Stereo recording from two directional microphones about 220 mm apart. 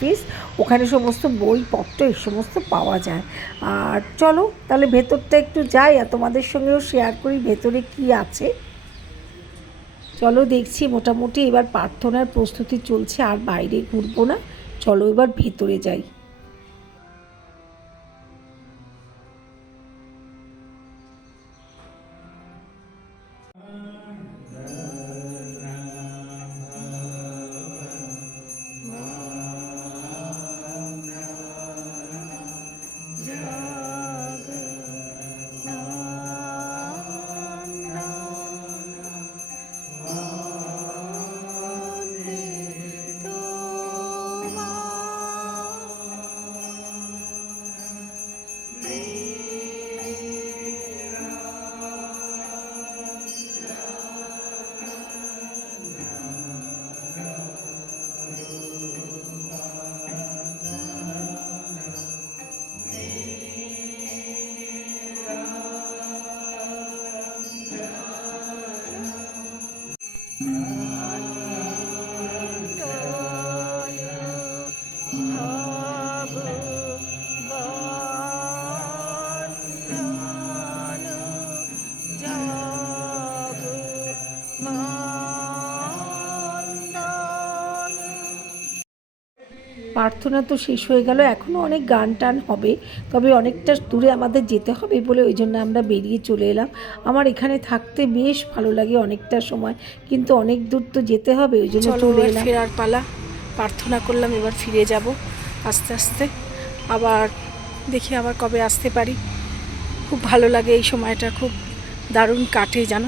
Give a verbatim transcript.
Office, ওখানে সমস্ত বইপত্র এই সমস্ত পাওয়া যায়। আর চলো তাহলে ভেতরটা একটু যাই আর তোমাদের সঙ্গেও শেয়ার করি ভেতরে কি আছে। চলো দেখছি মোটামুটি এবার প্রার্থনার প্রস্তুতি চলছে, আর বাইরে ঘুরবো না, চলো এবার ভেতরে যাই। প্রার্থনা তো শেষ হয়ে গেল, এখনও অনেক গান টান হবে, তবে অনেকটা দূরে আমাদের যেতে হবে বলে ওই জন্য আমরা বেরিয়ে চলে এলাম। আমার এখানে থাকতে বেশ ভালো লাগে অনেকটা সময়, কিন্তু অনেক দূর তো যেতে হবে, ওই জন্য চলে এলাম। ফেরার পালা, প্রার্থনা করলাম, এবার ফিরে যাব আস্তে আস্তে, আবার দেখি আবার কবে আসতে পারি। খুব ভালো লাগে এই সময়টা, খুব দারুণ কাটে জানো।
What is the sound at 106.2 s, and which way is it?
Speech, 5° right (ahead or behind).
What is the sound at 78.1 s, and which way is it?
Music, 5° left (ahead or behind).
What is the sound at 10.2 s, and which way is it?
A woman's voice, 25° right (ahead or behind).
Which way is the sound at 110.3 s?
Centre (ahead or behind).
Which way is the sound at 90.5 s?
25° right (ahead or behind).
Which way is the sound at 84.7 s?
5° left (ahead or behind).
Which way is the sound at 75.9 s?
10° left (ahead or behind).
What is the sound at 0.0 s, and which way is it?
A woman's voice, 10° right (ahead or behind).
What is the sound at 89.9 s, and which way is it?
A woman's voice, 20° right (ahead or behind).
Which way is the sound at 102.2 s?
Centre (ahead or behind).